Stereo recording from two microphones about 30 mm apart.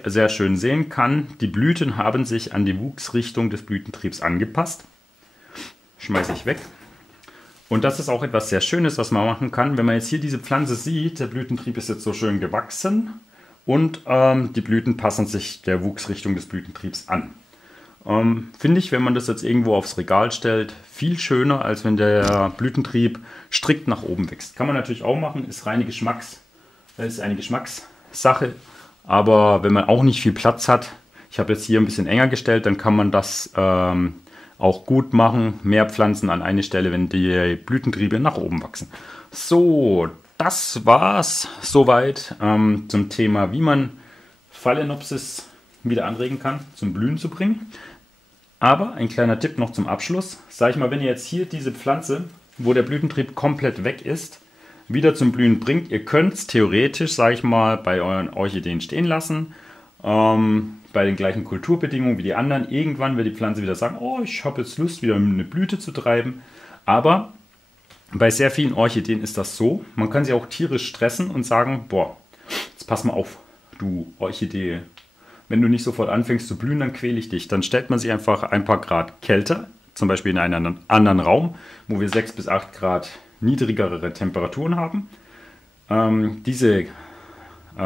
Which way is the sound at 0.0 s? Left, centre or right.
Centre.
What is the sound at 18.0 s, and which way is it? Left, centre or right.
Speech, centre.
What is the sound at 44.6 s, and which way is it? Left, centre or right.
Speech, centre.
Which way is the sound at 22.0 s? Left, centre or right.
Centre.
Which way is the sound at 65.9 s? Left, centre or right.
Centre.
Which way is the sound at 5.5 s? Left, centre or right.
Centre.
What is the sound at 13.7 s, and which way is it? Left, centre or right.
Speech, centre.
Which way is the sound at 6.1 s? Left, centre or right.
Centre.